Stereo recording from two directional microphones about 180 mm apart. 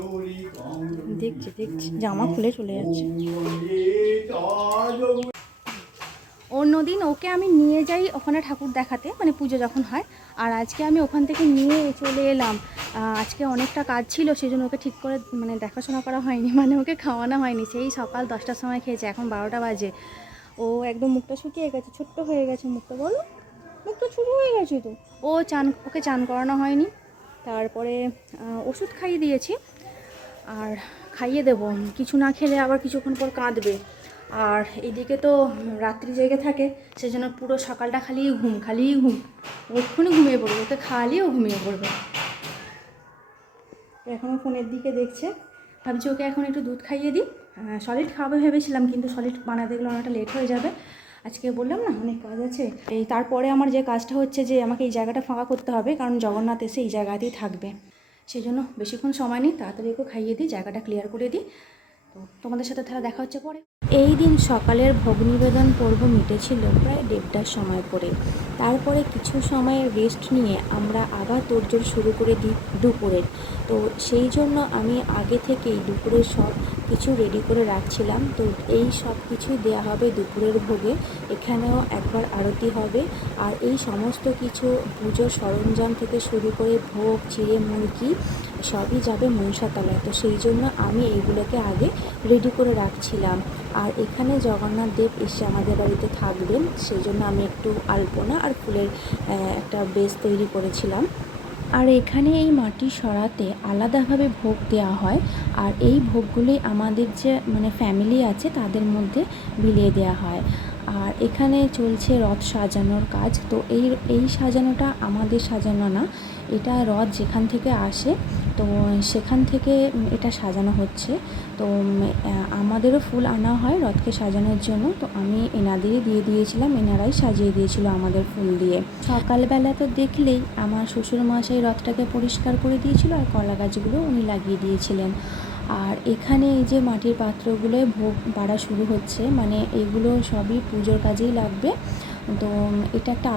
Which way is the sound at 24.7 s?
10° right (ahead or behind).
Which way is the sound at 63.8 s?
30° left (ahead or behind).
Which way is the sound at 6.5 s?
5° right (ahead or behind).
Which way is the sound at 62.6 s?
Centre (ahead or behind).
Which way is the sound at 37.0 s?
Centre (ahead or behind).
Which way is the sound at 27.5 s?
15° right (ahead or behind).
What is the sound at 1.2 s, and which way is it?
A woman's voice, 10° left (ahead or behind).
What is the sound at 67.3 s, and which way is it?
Speech, 30° left (ahead or behind).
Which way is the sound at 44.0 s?
15° right (ahead or behind).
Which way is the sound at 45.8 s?
5° right (ahead or behind).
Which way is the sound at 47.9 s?
10° right (ahead or behind).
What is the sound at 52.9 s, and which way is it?
A woman's voice, centre (ahead or behind).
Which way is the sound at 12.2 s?
Centre (ahead or behind).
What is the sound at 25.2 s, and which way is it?
A woman's voice, centre (ahead or behind).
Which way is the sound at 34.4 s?
5° right (ahead or behind).